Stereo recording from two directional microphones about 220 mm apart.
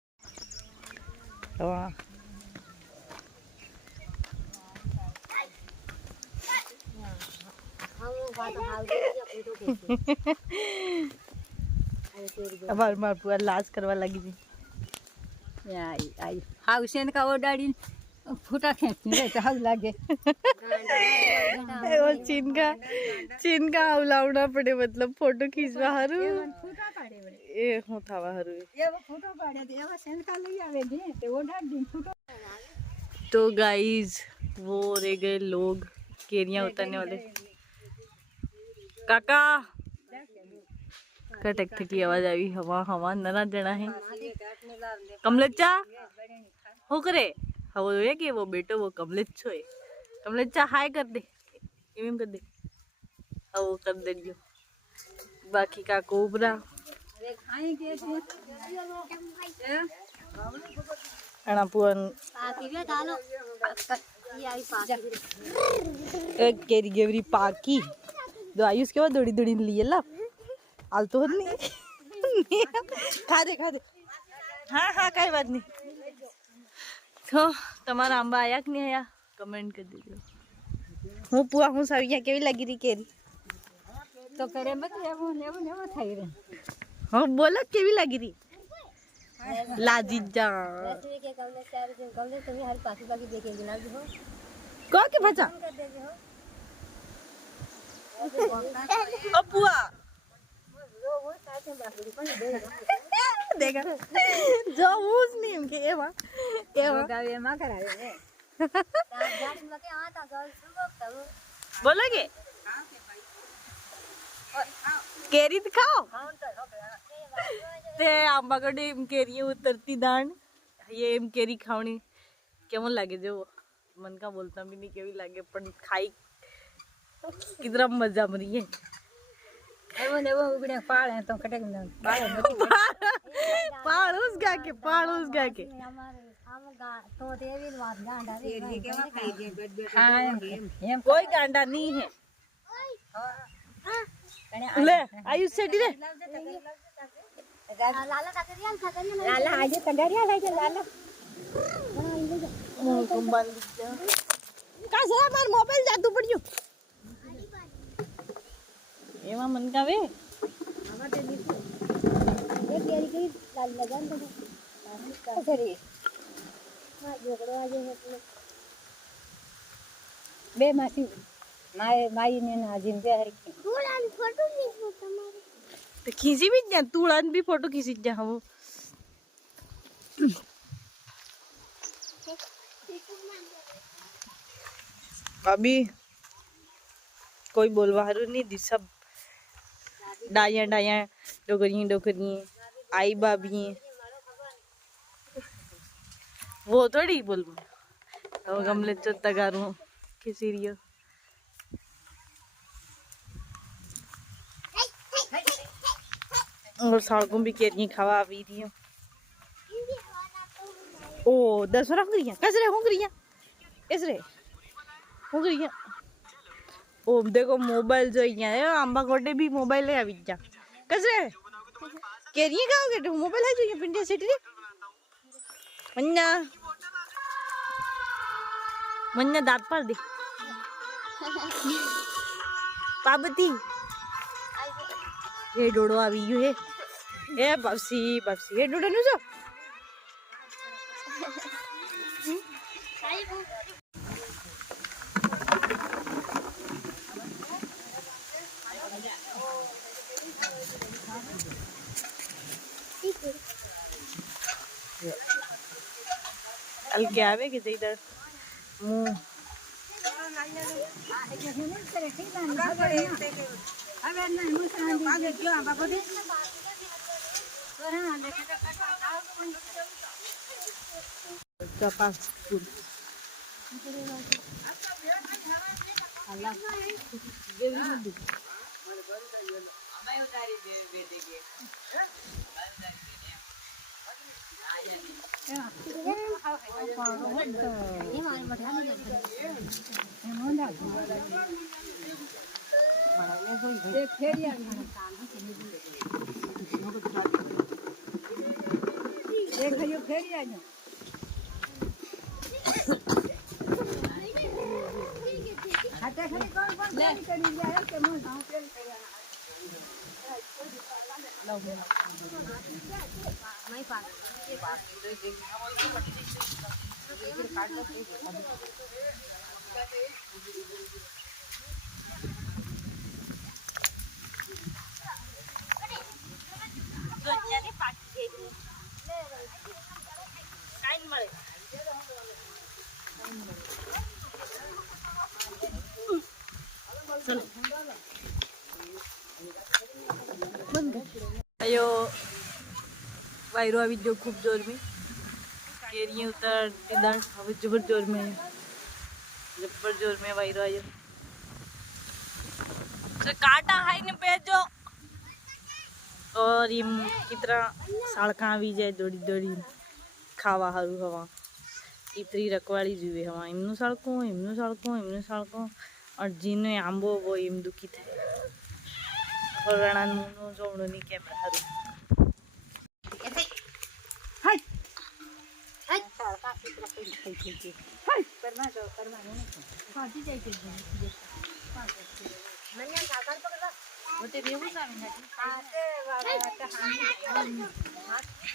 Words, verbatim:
Tamam. અમાર માર પૂરા લાજ કરવા લાગી છે આઈ આઈ હાવ સેન કા ઓડાડી ફૂટા ખેંચી રે હાવ લાગે और चीन का चीन का आवलावना पड़े मतलब फोटो खींचवा हारू फोटो पाड़े ए હું થાવા હાरू એ फोटो पाड़े दे एवा सेन का लई आवे दे ते ओडाडी फोटो। तो गाइस वो रह गए लोग केरियां उतरने वाले। काका कटक की आवाज आई हवा हवा नना देना है कमलच्चा हो करे हाँ वो है कि वो बेटो वो कमलच्चो है कमलच्चा हाय कर दे इमें कर दे हाँ वो कर दे जो बाकी का कोबरा अनापुअन एक केरी गेवरी पाकी दो आयुष के बाद दौड़ी दौड़ी लिए ला आल तो नहीं खा दे खा दे हाँ हाँ कई बात नहीं। तो तमारा आंबा आया कि नहीं आया कमेंट कर दीजिए। हूँ पुआ हूँ सविया के भी लगी रही केरी तो करे मत ले वो ले वो ले वो थाई रे हाँ बोला के भी लगी रही लाजीजा वैसे के कमले चार दिन कमले तुम्हें हर पाकी पाकी देखेंगे लाज हो को के बचा अपुआ देखा जो ऊस नहीं उनके ये माँ ये माँ ये माँ कराए हैं बोलोगे केरी दिखाओ ते आंबा कड़े इम केरी उतरती दान ये इम केरी खावनी केमन लागे जो मन का बोलता भी नहीं केवी लागे पर खाई कितना मजा मरी है वो ने वो उगने पाल हैं तो कटे में पाल पाल उस गा के पाल उस गा के हम गा तो देवी बात गांडा रे के वा खाई दे बड बड हां कोई गांडा नहीं है ले आयुष सेठी रे लाला काकरियाल काकरियाल लाला आज कंडरिया लागे लाला ओ कुंबल का सरा मार मोबाइल जादू पड़ियो एवा मन का वे आवा दे दी ये केरी के लाल लगान दे सरी हां जोगड़ो आजे है बे मासी माय माई ने ना जिंदे हर की तुड़ान फोटो खींचो तुम्हारे तो खींची भी जा तुड़ान भी फोटो खींच जा वो अभी कोई बोलवा हरू नहीं दी सब डाया डाया डोगरी डोगरी आई बाबी वो थोड़ी बोल वो गमले चो तगारू किसी रियो और सालगों भी केरियां खावा भी दियो ओ दस रखरियां कैसे होंगरियां इसरे होंगरियां ओ देखो मोबाइल जो है आंबा कोटे भी मोबाइल है अभी जा कैसे केरियां खाओगे तो मोबाइल है जो ये पिंडिया सिटी रे मन्ना मन्ना दांत पर दे पाबती ये डोडो आ गई है ए बप्सी बप्सी ये डोडो नु जो अल क्या आवे कि इधर मुंह अबे ना मुसरान आगे क्यों आबा को दे वहां लेके कपास फूल अल्लाह ये भी मत दे मैं उतारी दे बेटे के मैं उतारी देने आया नहीं ये हमारे बढ़िया नहीं करते ये मोंडा एक फेरिया देख यो फेरिया न हटे खड़ी कौन कौन ले करी जाए के मुंह गांव पे लो मेरा नहीं पास ये बात तो देख इधर काट लो दुनिया की पार्टी है साइन मरे चल बंद अयो वायरो अभी जो खूब जोर में केरियां उतर इधर अभी जबर जोर में जबर जोर में वायरो आयो तो काटा है न पेजो और ये कितना सड़का भी जाए दौड़ी दौड़ी खावा हरू हवा इतनी रखवाड़ी जुए हवा इमनु सड़कों इमनु सड़कों इमनु सड़कों और जिन्हें आंबो वो इम दुखी थे और रणन मुनो जोड़ो नहीं क्या मैं हरू ऐसे हाय हाय सड़का कितना पे खाई खाई के हाय करना जो करना नहीं फाटी जाए के मैंने सागर पकड़ा वो ते बेहू सामने आते वाला हाथ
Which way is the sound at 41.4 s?
5° left (ahead or behind).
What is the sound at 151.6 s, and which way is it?
Speech, 40° right (ahead or behind).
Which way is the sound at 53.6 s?
Centre (ahead or behind).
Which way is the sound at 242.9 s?
35° left (ahead or behind).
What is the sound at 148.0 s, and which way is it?
Speech, 5° right (ahead or behind).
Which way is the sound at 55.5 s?
Centre (ahead or behind).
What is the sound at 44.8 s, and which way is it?
Speech, 5° right (ahead or behind).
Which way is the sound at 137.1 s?
10° left (ahead or behind).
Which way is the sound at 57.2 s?
40° right (ahead or behind).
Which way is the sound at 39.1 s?
Centre (ahead or behind).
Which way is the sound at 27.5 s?
Centre (ahead or behind).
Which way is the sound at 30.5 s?
35° left (ahead or behind).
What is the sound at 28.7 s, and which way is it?
Speech, 40° left (ahead or behind).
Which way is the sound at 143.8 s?
10° left (ahead or behind).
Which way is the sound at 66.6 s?
Centre (ahead or behind).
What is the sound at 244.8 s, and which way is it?
Typing, 5° right (ahead or behind).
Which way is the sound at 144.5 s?
30° left (ahead or behind).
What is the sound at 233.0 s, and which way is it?
Speech, 10° right (ahead or behind).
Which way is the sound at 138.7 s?
35° left (ahead or behind).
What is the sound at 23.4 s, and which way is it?
Speech, 5° left (ahead or behind).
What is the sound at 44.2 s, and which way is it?
Speech, 20° right (ahead or behind).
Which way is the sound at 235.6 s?
10° right (ahead or behind).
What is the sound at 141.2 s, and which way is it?
Speech, 10° left (ahead or behind).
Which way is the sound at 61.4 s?
Centre (ahead or behind).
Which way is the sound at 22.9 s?
5° left (ahead or behind).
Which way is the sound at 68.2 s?
15° right (ahead or behind).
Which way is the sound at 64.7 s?
25° left (ahead or behind).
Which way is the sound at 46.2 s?
40° right (ahead or behind).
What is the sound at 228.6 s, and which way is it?
Music, centre (ahead or behind).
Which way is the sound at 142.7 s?
45° left (ahead or behind).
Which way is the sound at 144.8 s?
Centre (ahead or behind).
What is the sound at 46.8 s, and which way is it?
Speech, 5° right (ahead or behind).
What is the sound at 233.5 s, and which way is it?
Music, 15° left (ahead or behind).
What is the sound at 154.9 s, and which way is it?
Speech, 15° left (ahead or behind).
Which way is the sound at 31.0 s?
25° left (ahead or behind).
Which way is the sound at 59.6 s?
40° right (ahead or behind).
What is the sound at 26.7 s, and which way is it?
Speech, 50° left (ahead or behind).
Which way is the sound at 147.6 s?
20° right (ahead or behind).